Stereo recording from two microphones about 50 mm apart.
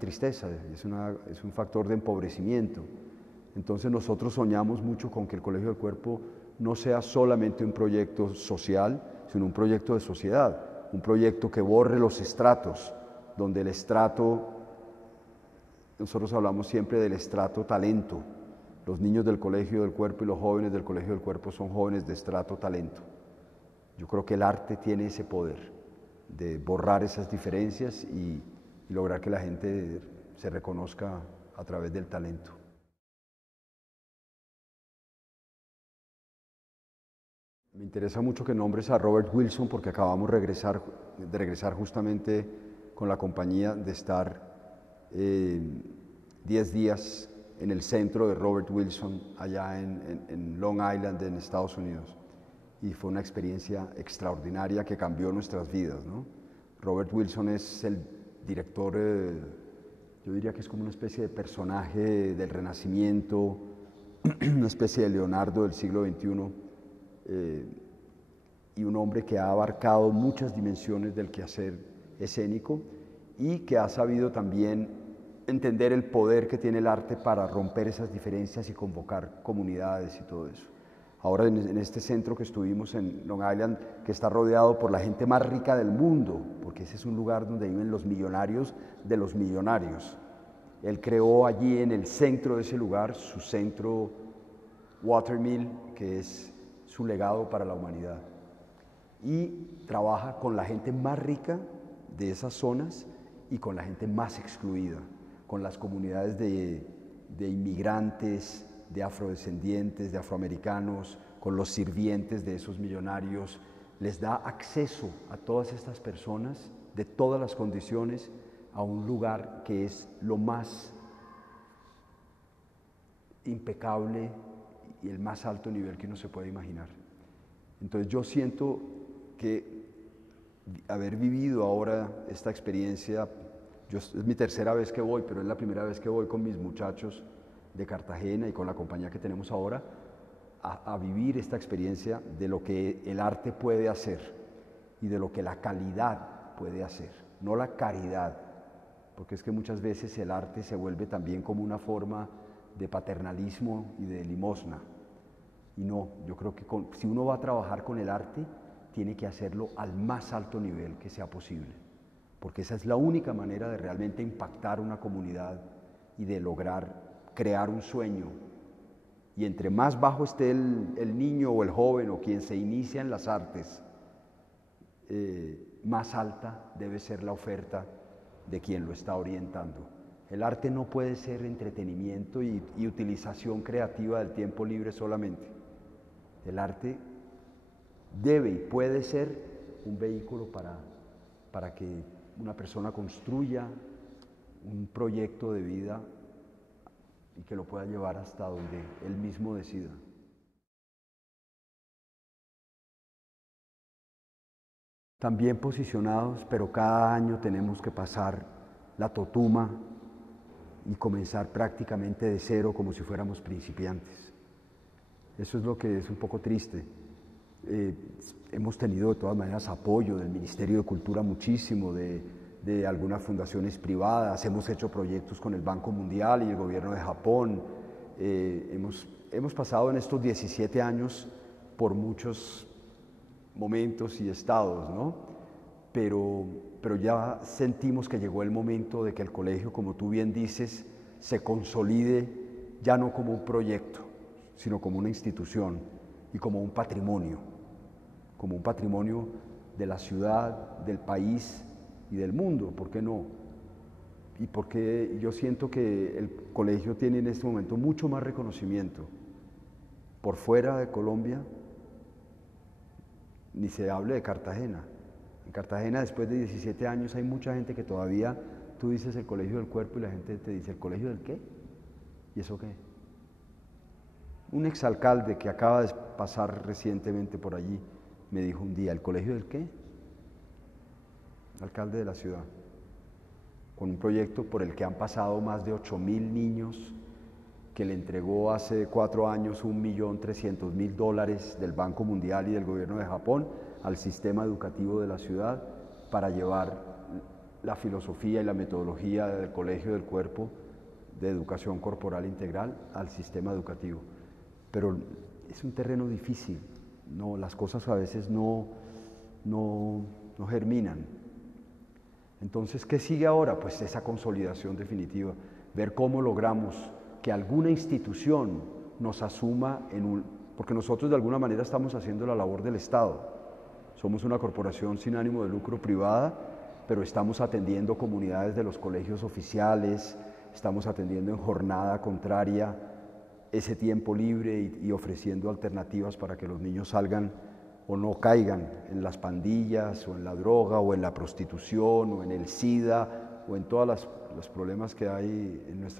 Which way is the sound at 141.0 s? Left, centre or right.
Right.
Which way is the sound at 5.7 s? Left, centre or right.
Centre.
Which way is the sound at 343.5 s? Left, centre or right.
Right.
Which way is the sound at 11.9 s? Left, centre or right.
Right.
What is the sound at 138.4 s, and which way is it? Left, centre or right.
Speech, right.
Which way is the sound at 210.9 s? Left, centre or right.
Right.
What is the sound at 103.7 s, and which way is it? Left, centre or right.
A man's voice, centre.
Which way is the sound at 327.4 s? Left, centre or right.
Centre.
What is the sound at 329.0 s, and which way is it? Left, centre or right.
A man's voice, right.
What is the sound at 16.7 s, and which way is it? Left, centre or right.
A man's voice, centre.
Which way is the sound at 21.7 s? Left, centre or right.
Right.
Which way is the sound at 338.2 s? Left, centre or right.
Centre.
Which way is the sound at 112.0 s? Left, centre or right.
Right.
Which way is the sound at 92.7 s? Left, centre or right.
Centre.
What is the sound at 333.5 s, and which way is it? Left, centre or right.
A man's voice, right.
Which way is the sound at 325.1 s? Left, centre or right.
Centre.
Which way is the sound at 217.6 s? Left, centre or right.
Centre.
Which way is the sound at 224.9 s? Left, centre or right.
Right.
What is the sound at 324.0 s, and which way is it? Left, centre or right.
Speech, centre.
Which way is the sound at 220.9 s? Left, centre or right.
Right.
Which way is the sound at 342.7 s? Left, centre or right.
Centre.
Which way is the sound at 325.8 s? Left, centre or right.
Right.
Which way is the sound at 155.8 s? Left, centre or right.
Right.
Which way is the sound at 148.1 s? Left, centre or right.
Right.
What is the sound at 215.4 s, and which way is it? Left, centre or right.
A man's voice, right.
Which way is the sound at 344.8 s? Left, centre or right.
Centre.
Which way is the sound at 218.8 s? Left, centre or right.
Right.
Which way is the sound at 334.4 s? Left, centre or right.
Centre.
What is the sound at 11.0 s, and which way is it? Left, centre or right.
A man's voice, right.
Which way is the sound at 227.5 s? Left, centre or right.
Centre.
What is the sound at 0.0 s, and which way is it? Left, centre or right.
A man's voice, centre.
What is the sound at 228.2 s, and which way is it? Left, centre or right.
A man's voice, centre.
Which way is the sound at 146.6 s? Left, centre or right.
Right.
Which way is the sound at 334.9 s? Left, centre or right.
Right.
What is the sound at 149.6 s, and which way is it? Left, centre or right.
A man's voice, right.